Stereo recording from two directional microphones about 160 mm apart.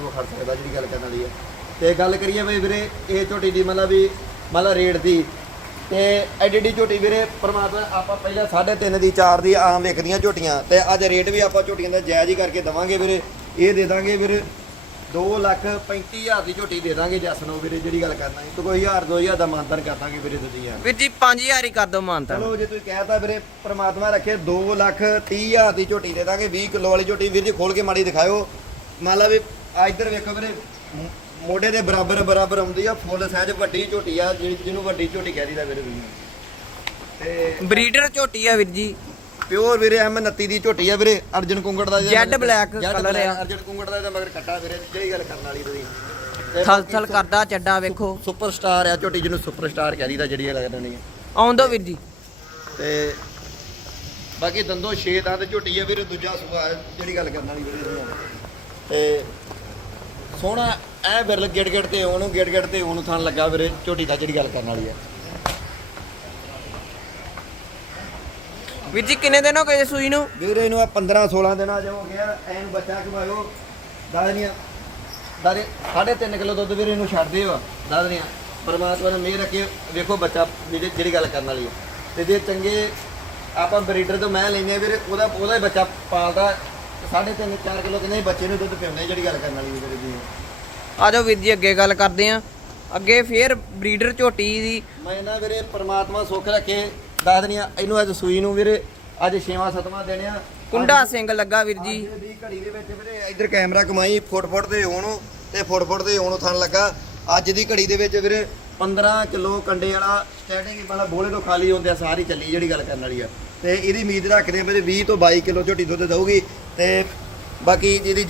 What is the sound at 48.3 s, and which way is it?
Speech, 30° right (ahead or behind).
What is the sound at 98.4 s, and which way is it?
A man's voice, 15° left (ahead or behind).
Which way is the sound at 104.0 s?
45° right (ahead or behind).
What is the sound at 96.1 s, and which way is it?
A man's voice, 35° left (ahead or behind).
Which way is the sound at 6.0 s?
40° right (ahead or behind).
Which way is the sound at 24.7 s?
60° right (ahead or behind).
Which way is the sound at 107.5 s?
45° right (ahead or behind).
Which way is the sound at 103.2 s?
70° right (ahead or behind).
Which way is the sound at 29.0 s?
70° right (ahead or behind).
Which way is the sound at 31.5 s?
45° right (ahead or behind).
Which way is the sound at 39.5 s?
20° right (ahead or behind).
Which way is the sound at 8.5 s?
35° right (ahead or behind).